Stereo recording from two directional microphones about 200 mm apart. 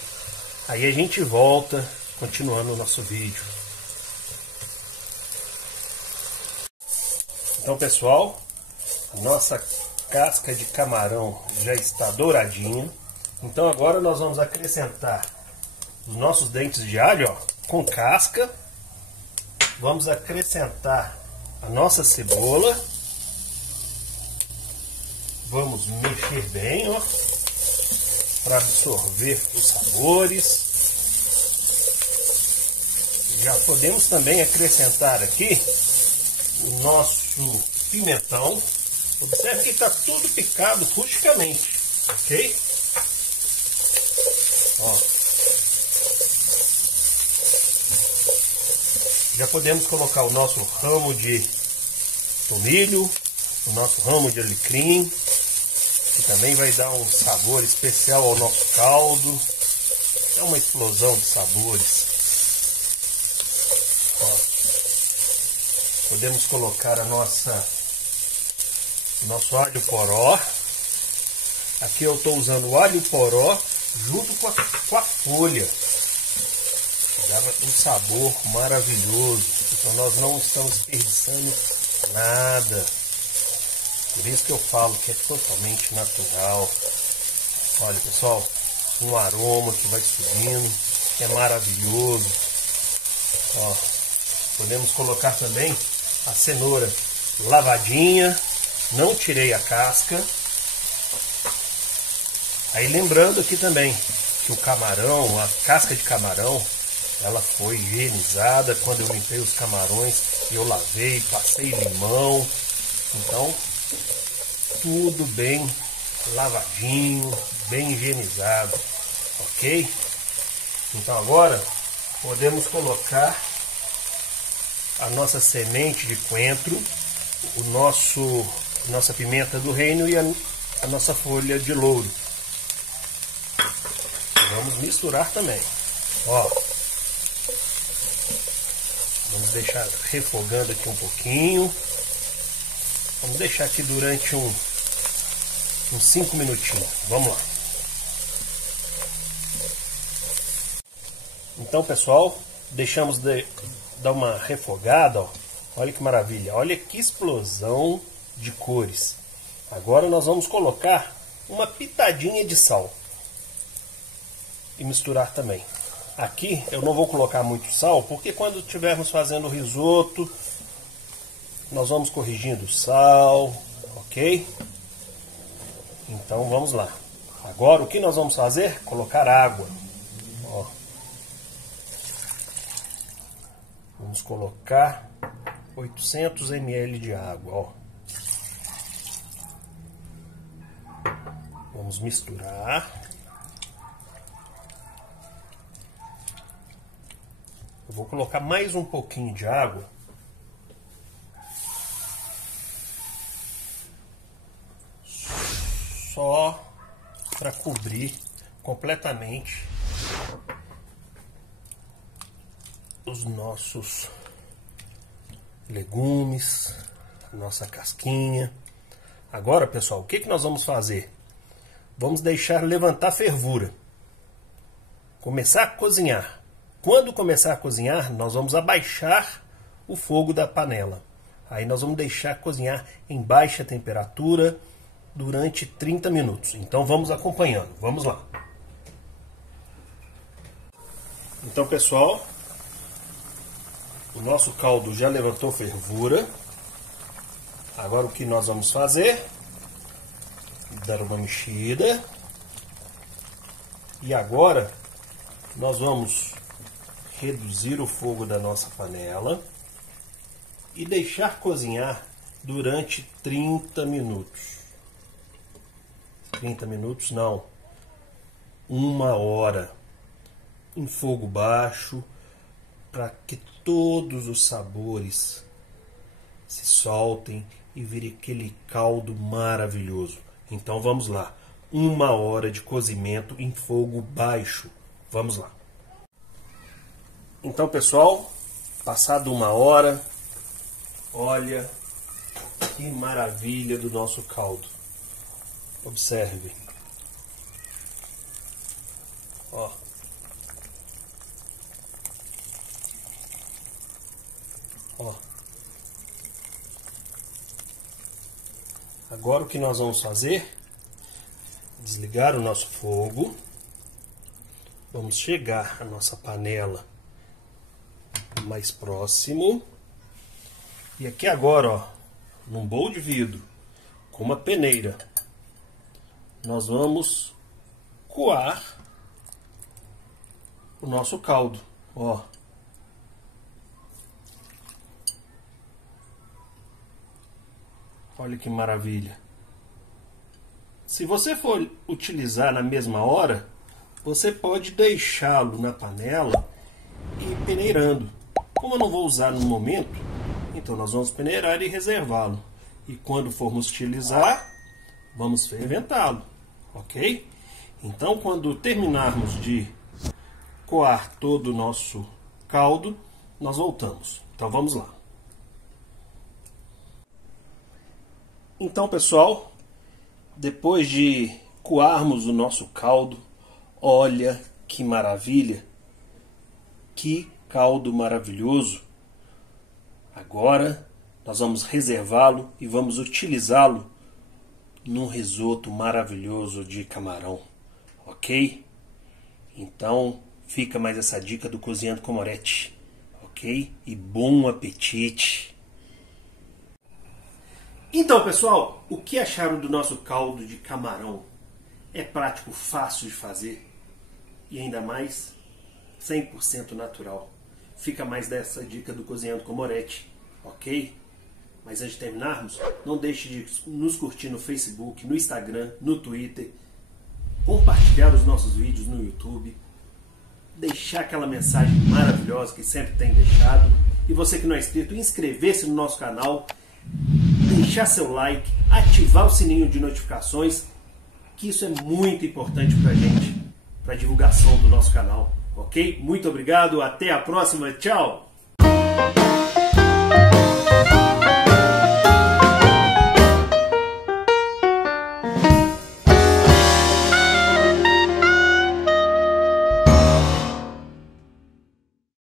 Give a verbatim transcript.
Aí a gente volta, continuando o nosso vídeo. Então, pessoal, a nossa casca de camarão já está douradinha. Então agora nós vamos acrescentar os nossos dentes de alho, ó, com casca. Vamos acrescentar a nossa cebola. Vamos mexer bem, ó, para absorver os sabores. Já podemos também acrescentar aqui o nosso pimentão. Observe que está tudo picado rusticamente, ok? Ó. Já podemos colocar o nosso ramo de tomilho, o nosso ramo de alecrim, que também vai dar um sabor especial ao nosso caldo. É uma explosão de sabores. Ó. Podemos colocar a nossa, nosso alho poró. Aqui eu estou usando o alho poró junto com a, com a folha. Dava um sabor maravilhoso. Então nós não estamos desperdiçando nada. Por isso que eu falo que é totalmente natural. Olha, pessoal, um aroma que vai subindo, é maravilhoso. Ó, podemos colocar também a cenoura lavadinha, não tirei a casca. Aí lembrando aqui também que o camarão, a casca de camarão, ela foi higienizada quando eu limpei os camarões, eu lavei, passei limão. Então tudo bem lavadinho, bem higienizado, ok? Então agora podemos colocar a nossa semente de coentro, o nosso, nossa pimenta do reino e a, a nossa folha de louro. Vamos misturar também. Ó, vamos deixar refogando aqui um pouquinho. Vamos deixar aqui durante um, uns cinco minutinhos. Vamos lá. Então, pessoal, deixamos de dar uma refogada. Ó. Olha que maravilha. Olha que explosão de cores. Agora nós vamos colocar uma pitadinha de sal. E misturar também. Aqui eu não vou colocar muito sal, porque quando estivermos fazendo o risoto, nós vamos corrigindo o sal, ok? Então vamos lá. Agora o que nós vamos fazer? Colocar água. Ó. Vamos colocar oitocentos mililitros de água. Ó. Vamos misturar. Eu vou colocar mais um pouquinho de água. Só para cobrir completamente os nossos legumes, a nossa casquinha. Agora, pessoal, o que que nós vamos fazer? Vamos deixar levantar a fervura. Começar a cozinhar. Quando começar a cozinhar, nós vamos abaixar o fogo da panela. Aí nós vamos deixar cozinhar em baixa temperatura durante trinta minutos. Então vamos acompanhando, vamos lá. Então, pessoal, o nosso caldo já levantou fervura. Agora o que nós vamos fazer? Dar uma mexida. E agora nós vamos reduzir o fogo da nossa panela e deixar cozinhar durante trinta minutos. trinta minutos não, uma hora, em fogo baixo, para que todos os sabores se soltem e vire aquele caldo maravilhoso. Então vamos lá, uma hora de cozimento em fogo baixo, vamos lá. Então, pessoal, passado uma hora, olha que maravilha do nosso caldo. Observe. Ó. Ó. Agora o que nós vamos fazer? Desligar o nosso fogo. Vamos chegar a nossa panela mais próximo. E aqui agora, ó, num bowl de vidro, com uma peneira, nós vamos coar o nosso caldo, ó. Olha que maravilha. Se você for utilizar na mesma hora, você pode deixá-lo na panela e peneirando. Como eu não vou usar no momento, então nós vamos peneirar e reservá-lo. E quando formos utilizar, vamos ferventá-lo, ok? Então, quando terminarmos de coar todo o nosso caldo, nós voltamos. Então, vamos lá. Então, pessoal, depois de coarmos o nosso caldo, olha que maravilha! Que caldo maravilhoso! Agora, nós vamos reservá-lo e vamos utilizá-lo num risoto maravilhoso de camarão, ok? Então, fica mais essa dica do Cozinhando com Moretti, ok? E bom apetite! Então, pessoal, o que acharam do nosso caldo de camarão? É prático, fácil de fazer e ainda mais cem por cento natural. Fica mais dessa dica do Cozinhando com Moretti, ok? Mas antes de terminarmos, não deixe de nos curtir no Facebook, no Instagram, no Twitter, compartilhar os nossos vídeos no YouTube, deixar aquela mensagem maravilhosa que sempre tem deixado, e você que não é inscrito, inscrever-se no nosso canal, deixar seu like, ativar o sininho de notificações, que isso é muito importante pra gente, para a divulgação do nosso canal, ok? Muito obrigado, até a próxima, tchau!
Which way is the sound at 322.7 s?
25° left (ahead or behind).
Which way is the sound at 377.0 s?
30° left (ahead or behind).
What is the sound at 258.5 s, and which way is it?
Speech, 35° left (ahead or behind).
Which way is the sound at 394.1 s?
35° left (ahead or behind).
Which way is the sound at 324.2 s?
30° left (ahead or behind).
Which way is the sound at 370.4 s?
25° left (ahead or behind).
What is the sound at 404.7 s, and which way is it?
Speech, centre (ahead or behind).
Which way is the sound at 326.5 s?
25° left (ahead or behind).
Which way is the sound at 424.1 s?
Centre (ahead or behind).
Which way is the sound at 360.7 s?
35° left (ahead or behind).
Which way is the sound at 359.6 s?
Centre (ahead or behind).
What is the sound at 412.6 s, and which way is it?
Speech, 15° right (ahead or behind).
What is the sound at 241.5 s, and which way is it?
Speech, 40° left (ahead or behind).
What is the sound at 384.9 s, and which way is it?
Speech, 30° left (ahead or behind).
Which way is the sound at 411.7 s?
Centre (ahead or behind).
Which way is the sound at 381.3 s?
30° left (ahead or behind).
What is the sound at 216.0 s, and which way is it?
Speech, 45° left (ahead or behind).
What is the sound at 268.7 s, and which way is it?
Speech, 30° left (ahead or behind).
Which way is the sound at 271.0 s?
30° left (ahead or behind).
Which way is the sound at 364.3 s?
35° left (ahead or behind).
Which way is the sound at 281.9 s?
35° left (ahead or behind).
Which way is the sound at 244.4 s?
40° left (ahead or behind).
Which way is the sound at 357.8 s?
30° left (ahead or behind).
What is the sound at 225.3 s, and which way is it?
Speech, 45° left (ahead or behind).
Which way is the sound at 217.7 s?
45° left (ahead or behind).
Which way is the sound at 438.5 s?
Centre (ahead or behind).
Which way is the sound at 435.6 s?
Centre (ahead or behind).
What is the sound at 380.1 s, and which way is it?
A man's voice, 30° left (ahead or behind).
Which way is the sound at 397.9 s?
Centre (ahead or behind).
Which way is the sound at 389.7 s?
30° left (ahead or behind).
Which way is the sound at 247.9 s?
40° left (ahead or behind).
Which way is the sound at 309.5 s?
30° left (ahead or behind).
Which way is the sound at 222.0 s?
45° left (ahead or behind).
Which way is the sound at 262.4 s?
35° left (ahead or behind).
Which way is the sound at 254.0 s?
40° left (ahead or behind).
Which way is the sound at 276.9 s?
35° left (ahead or behind).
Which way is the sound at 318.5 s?
30° left (ahead or behind).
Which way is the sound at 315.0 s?
35° left (ahead or behind).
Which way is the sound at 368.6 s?
20° left (ahead or behind).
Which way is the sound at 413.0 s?
Centre (ahead or behind).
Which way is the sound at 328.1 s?
25° left (ahead or behind).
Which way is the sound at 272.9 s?
35° left (ahead or behind).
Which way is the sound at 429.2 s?
Centre (ahead or behind).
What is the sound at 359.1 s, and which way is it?
A man's voice, centre (ahead or behind).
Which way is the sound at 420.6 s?
Centre (ahead or behind).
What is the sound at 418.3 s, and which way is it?
Speech, centre (ahead or behind).